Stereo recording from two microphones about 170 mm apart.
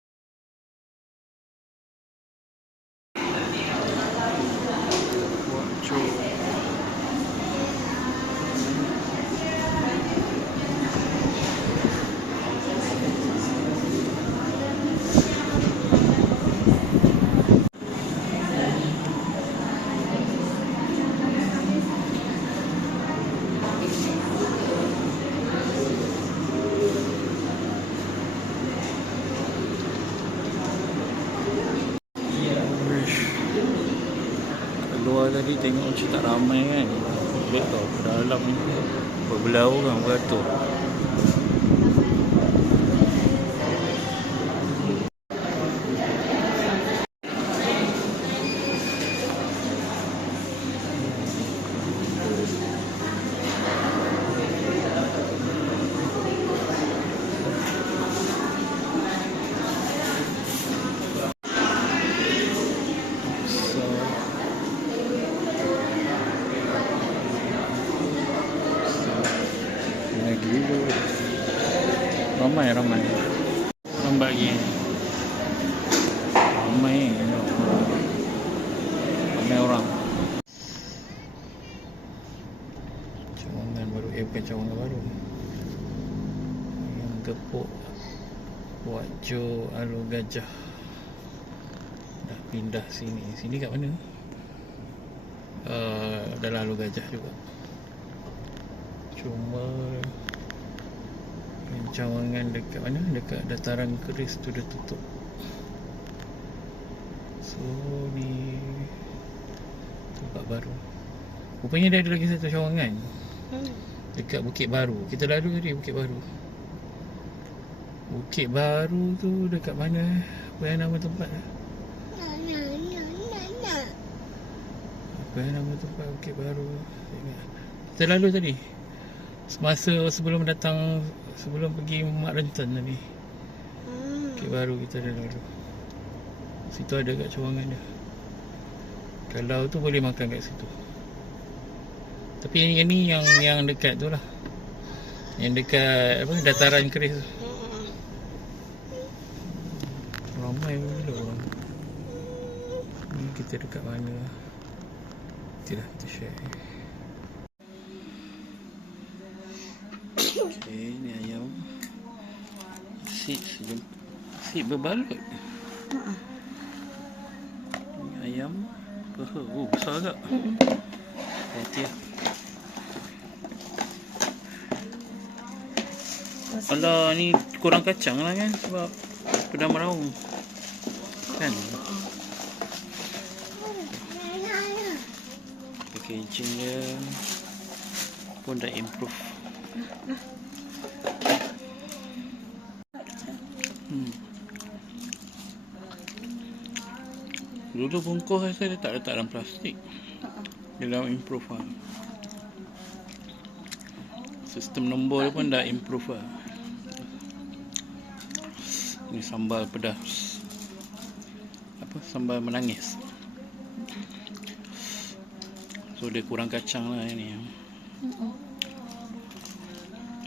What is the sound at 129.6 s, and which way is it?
A man's voice, 20° right (ahead or behind).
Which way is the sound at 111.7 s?
20° right (ahead or behind).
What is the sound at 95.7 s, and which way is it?
Speech, 5° right (ahead or behind).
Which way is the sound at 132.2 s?
20° right (ahead or behind).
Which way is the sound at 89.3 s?
15° right (ahead or behind).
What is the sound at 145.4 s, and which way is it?
Speech, 20° right (ahead or behind).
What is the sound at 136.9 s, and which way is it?
Speech, 20° right (ahead or behind).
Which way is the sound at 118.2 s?
20° right (ahead or behind).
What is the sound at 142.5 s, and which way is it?
Speech, 20° right (ahead or behind).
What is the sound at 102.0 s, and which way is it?
Speech, 15° right (ahead or behind).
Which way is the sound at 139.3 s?
15° right (ahead or behind).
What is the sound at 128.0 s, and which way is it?
A man's voice, 20° right (ahead or behind).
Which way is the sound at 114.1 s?
20° right (ahead or behind).